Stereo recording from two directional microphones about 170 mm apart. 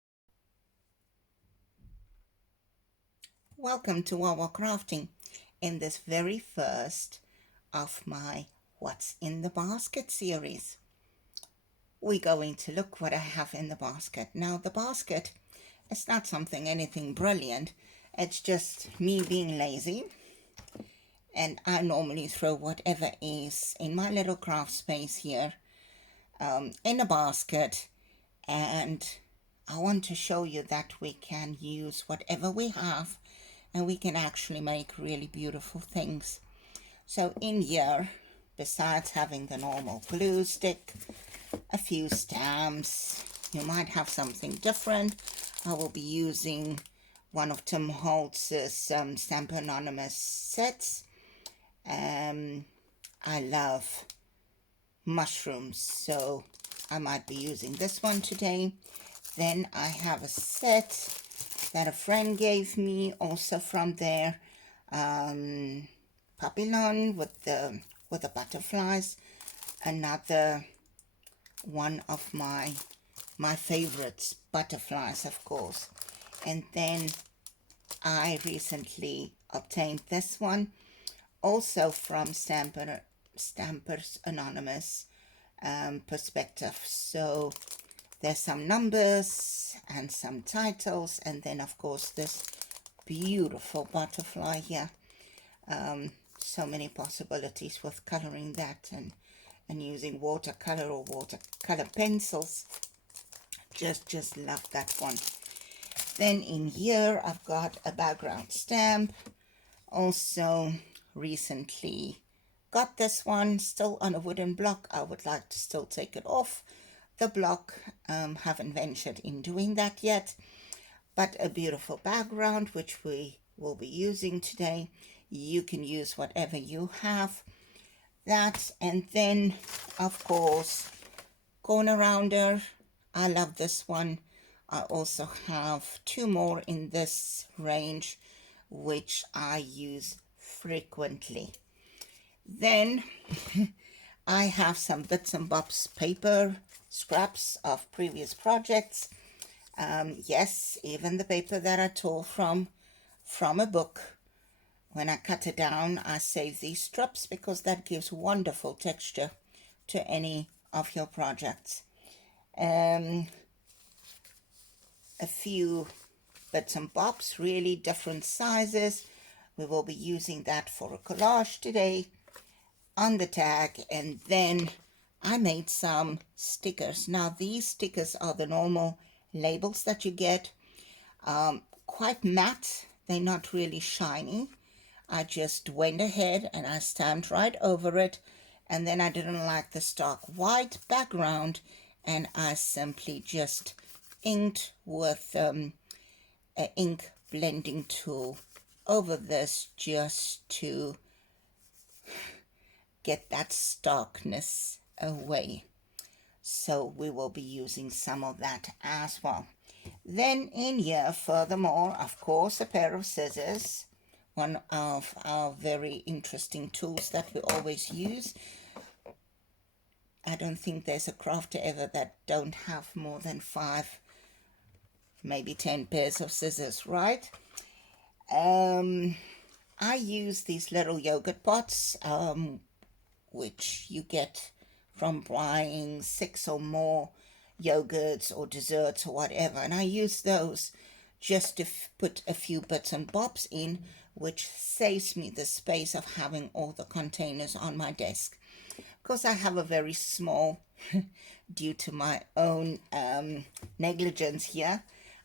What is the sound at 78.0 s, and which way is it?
Speech, 40° right (ahead or behind).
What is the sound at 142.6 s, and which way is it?
Speech, 35° right (ahead or behind).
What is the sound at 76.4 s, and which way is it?
Speech, 45° right (ahead or behind).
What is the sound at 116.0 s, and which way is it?
Speech, 40° right (ahead or behind).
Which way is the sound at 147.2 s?
45° right (ahead or behind).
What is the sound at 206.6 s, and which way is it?
Speech, 40° right (ahead or behind).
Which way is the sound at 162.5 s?
35° right (ahead or behind).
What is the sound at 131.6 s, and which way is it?
Speech, 40° right (ahead or behind).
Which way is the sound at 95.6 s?
40° right (ahead or behind).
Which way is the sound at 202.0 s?
40° right (ahead or behind).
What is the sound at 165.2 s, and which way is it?
Speech, 45° right (ahead or behind).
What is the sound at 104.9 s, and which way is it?
Speech, 35° right (ahead or behind).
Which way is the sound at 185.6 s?
35° right (ahead or behind).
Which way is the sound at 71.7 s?
45° right (ahead or behind).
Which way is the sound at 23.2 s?
40° right (ahead or behind).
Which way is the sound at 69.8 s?
45° right (ahead or behind).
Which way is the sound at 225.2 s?
40° right (ahead or behind).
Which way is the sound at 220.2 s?
40° right (ahead or behind).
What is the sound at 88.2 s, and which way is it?
Speech, 45° right (ahead or behind).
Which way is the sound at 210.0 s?
35° right (ahead or behind).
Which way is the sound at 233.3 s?
35° right (ahead or behind).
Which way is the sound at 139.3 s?
45° right (ahead or behind).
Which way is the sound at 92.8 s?
35° right (ahead or behind).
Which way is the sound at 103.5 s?
45° right (ahead or behind).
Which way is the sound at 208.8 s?
50° right (ahead or behind).